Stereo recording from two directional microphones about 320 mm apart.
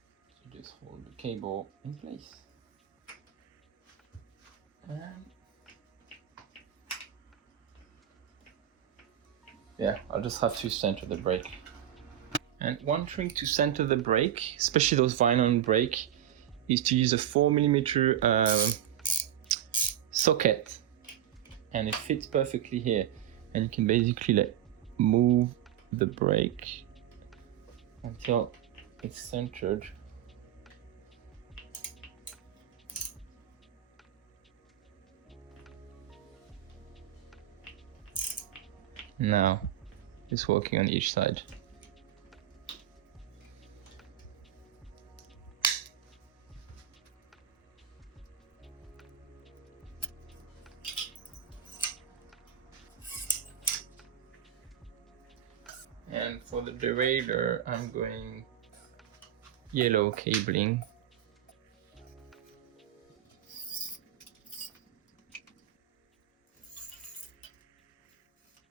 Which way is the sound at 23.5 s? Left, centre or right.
Right.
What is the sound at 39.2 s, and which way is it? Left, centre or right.
Speech, right.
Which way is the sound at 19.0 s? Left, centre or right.
Centre.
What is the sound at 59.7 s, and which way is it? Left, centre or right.
Speech, right.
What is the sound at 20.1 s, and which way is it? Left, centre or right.
Speech, right.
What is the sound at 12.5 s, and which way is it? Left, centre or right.
Speech, right.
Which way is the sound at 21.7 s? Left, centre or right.
Right.